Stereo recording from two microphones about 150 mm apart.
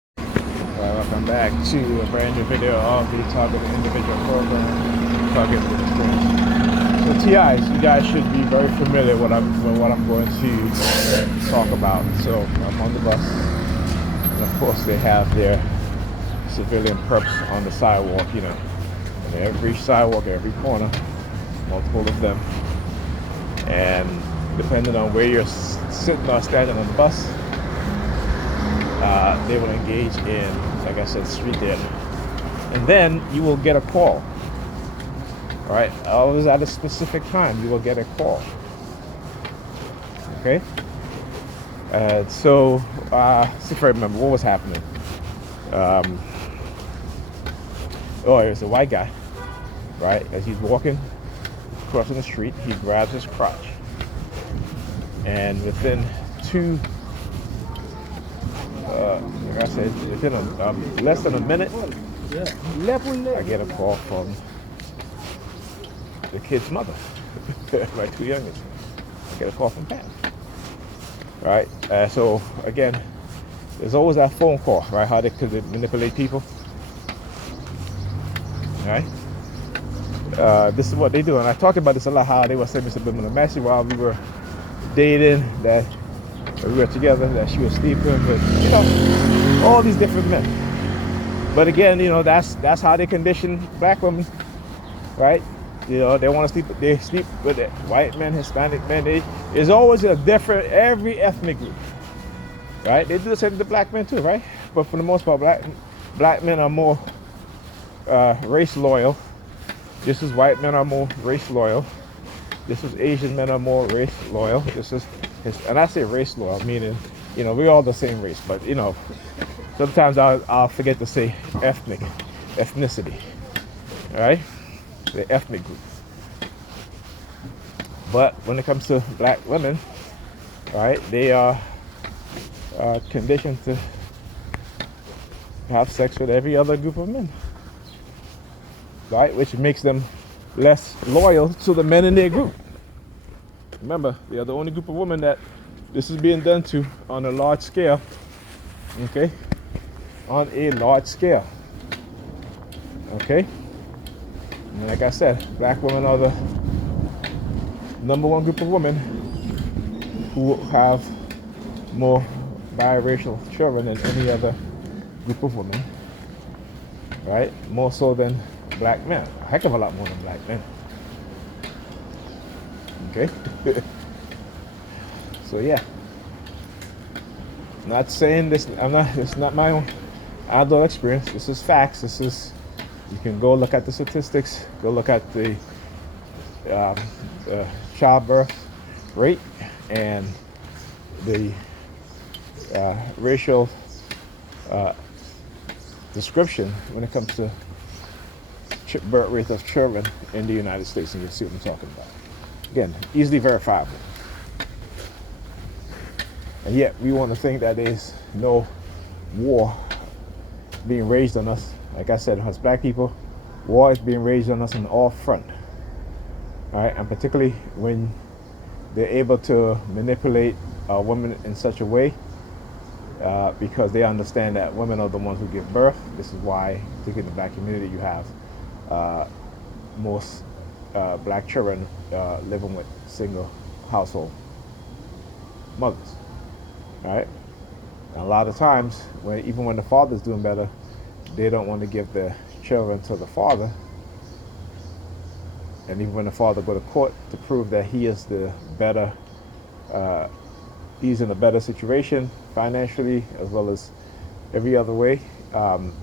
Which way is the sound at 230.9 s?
50° left (ahead or behind).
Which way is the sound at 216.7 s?
50° left (ahead or behind).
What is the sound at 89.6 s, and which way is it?
Speech, 55° left (ahead or behind).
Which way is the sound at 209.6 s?
60° left (ahead or behind).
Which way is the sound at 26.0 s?
65° left (ahead or behind).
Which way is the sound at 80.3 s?
55° left (ahead or behind).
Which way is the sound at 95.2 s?
55° left (ahead or behind).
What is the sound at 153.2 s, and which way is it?
Speech, 60° left (ahead or behind).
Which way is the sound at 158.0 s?
55° left (ahead or behind).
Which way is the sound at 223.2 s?
55° left (ahead or behind).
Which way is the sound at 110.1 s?
35° left (ahead or behind).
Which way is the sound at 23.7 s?
55° left (ahead or behind).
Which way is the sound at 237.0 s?
55° left (ahead or behind).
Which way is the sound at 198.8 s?
50° left (ahead or behind).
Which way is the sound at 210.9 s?
50° left (ahead or behind).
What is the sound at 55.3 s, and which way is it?
Speech, 55° left (ahead or behind).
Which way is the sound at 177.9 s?
65° left (ahead or behind).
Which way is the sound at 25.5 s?
25° right (ahead or behind).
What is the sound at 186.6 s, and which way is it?
Speech, 55° left (ahead or behind).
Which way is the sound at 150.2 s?
60° left (ahead or behind).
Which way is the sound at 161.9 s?
50° left (ahead or behind).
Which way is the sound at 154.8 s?
55° left (ahead or behind).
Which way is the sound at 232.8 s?
55° left (ahead or behind).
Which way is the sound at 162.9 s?
55° left (ahead or behind).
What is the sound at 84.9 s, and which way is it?
Speech, 60° left (ahead or behind).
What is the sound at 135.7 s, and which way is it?
Speech, 65° left (ahead or behind).